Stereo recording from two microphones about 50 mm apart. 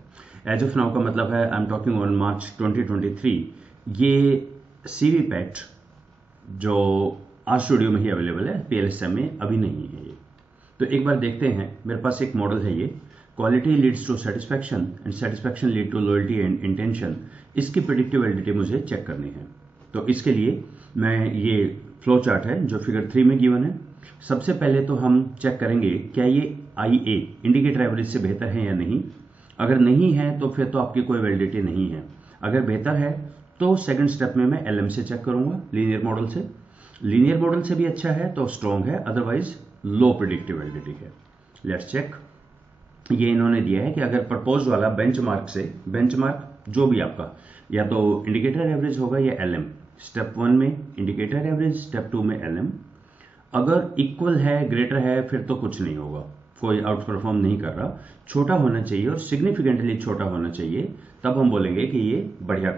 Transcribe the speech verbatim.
As of now का मतलब है, I am talking on March twenty twenty three, ये सी वी पैट जो आर स्टूडियो में ही अवेलेबल है, पी एल एस एम में अभी नहीं है ये। तो एक बार देखते हैं, मेरे पास एक मॉडल है ये, quality leads to satisfaction and satisfaction lead to loyalty and intention. इसकी प्रेडिक्टिव वैलिडिटी मुझे चेक करनी है। तो इसके लिए मैं, ये फ्लो चार्ट है जो फिगर थ्री में गिवन है। सबसे पहले तो हम चेक करेंगे क्या ये आई ए इंडिकेटर एवरेज से बेहतर है या नहीं। अगर नहीं है तो फिर तो आपकी कोई वैलिडिटी नहीं है। अगर बेहतर है तो सेकंड स्टेप में मैं एल एम से चेक करूंगा, लीनियर मॉडल से। लीनियर मॉडल से भी अच्छा है तो स्ट्रॉन्ग है, अदरवाइज लो प्रेडिक्टिव वैलिडिटी है। Let's check. ये इन्होंने दिया है कि अगर प्रपोज वाला बेंचमार्क से, बेंचमार्क जो भी आपका, या तो इंडिकेटर एवरेज होगा या एल एम। स्टेप वन में इंडिकेटर एवरेज, स्टेप टू में एल एम। अगर इक्वल है, ग्रेटर है, फिर तो कुछ नहीं होगा, कोई आउट परफॉर्म नहीं कर रहा। छोटा होना चाहिए और सिग्निफिकेंटली छोटा होना चाहिए, तब हम बोलेंगे कि ये बढ़िया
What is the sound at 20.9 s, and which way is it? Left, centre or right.
A man's voice, right.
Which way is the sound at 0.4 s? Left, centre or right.
Centre.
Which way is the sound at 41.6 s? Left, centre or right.
Right.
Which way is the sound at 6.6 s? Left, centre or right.
Right.